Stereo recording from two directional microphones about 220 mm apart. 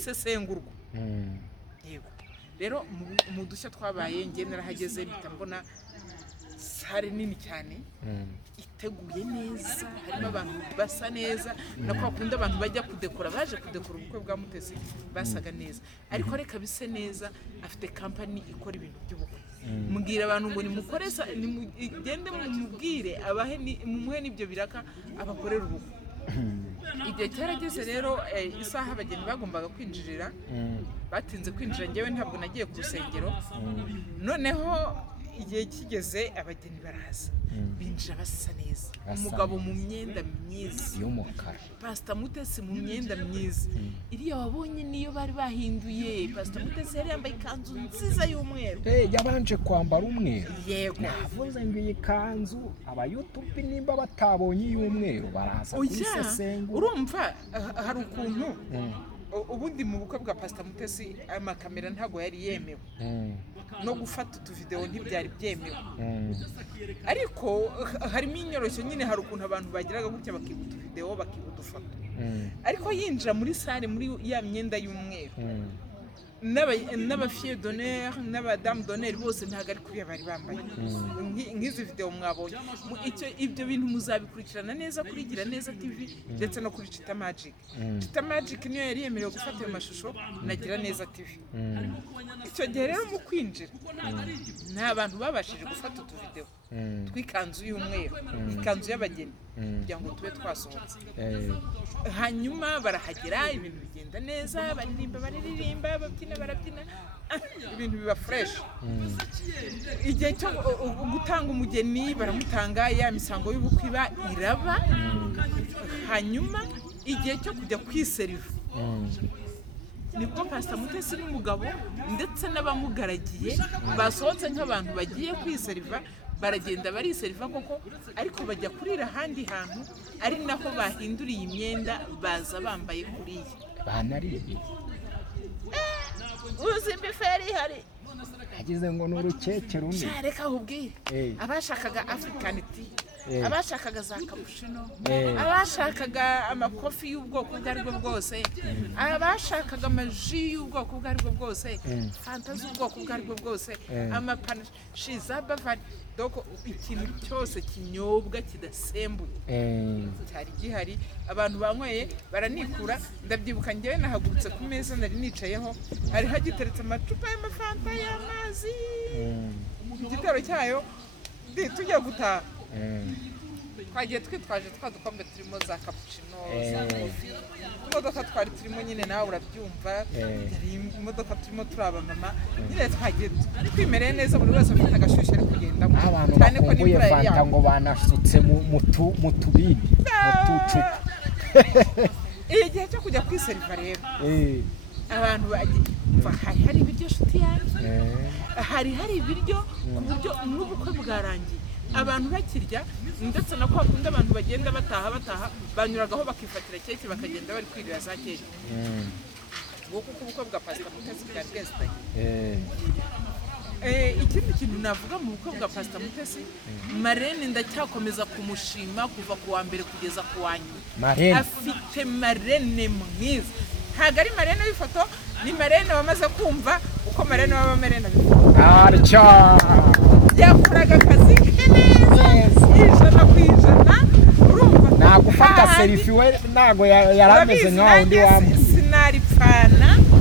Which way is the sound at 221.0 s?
45° left (ahead or behind).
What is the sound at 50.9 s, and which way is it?
A man's voice, 50° left (ahead or behind).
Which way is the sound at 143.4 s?
Centre (ahead or behind).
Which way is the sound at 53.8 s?
45° left (ahead or behind).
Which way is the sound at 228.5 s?
50° left (ahead or behind).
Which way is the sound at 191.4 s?
45° left (ahead or behind).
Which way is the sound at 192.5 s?
Centre (ahead or behind).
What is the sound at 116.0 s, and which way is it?
A man's voice, centre (ahead or behind).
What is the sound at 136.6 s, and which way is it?
A woman's voice, centre (ahead or behind).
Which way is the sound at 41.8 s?
Centre (ahead or behind).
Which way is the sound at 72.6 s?
Centre (ahead or behind).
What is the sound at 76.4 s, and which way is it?
Speech, centre (ahead or behind).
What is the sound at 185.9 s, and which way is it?
Speech, 45° left (ahead or behind).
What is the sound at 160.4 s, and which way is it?
Speech, centre (ahead or behind).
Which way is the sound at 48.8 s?
45° left (ahead or behind).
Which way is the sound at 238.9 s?
Centre (ahead or behind).